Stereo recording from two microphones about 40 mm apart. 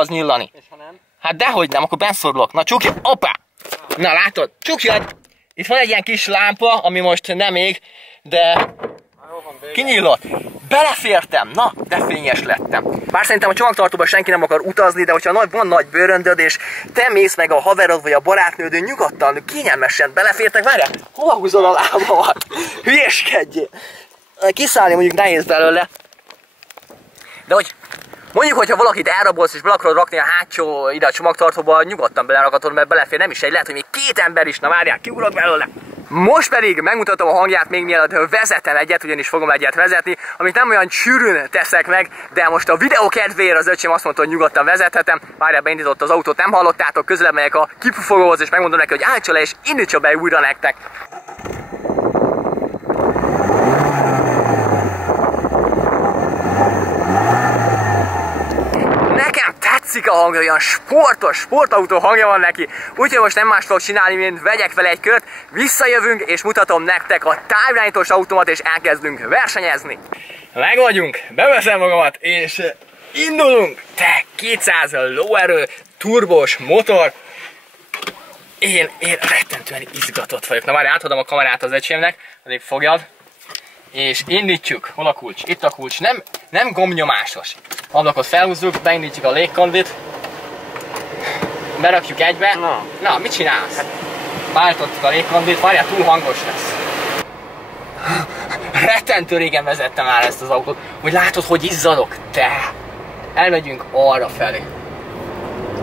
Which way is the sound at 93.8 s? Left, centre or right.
Centre.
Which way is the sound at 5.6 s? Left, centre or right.
Right.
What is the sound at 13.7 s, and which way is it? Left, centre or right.
Speech, centre.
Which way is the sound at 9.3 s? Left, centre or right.
Centre.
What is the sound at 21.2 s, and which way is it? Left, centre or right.
Speech, centre.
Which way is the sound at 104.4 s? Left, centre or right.
Centre.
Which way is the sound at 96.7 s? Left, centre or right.
Centre.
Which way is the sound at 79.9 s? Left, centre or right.
Centre.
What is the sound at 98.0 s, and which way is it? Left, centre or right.
A man's voice, centre.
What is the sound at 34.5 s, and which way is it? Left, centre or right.
Speech, centre.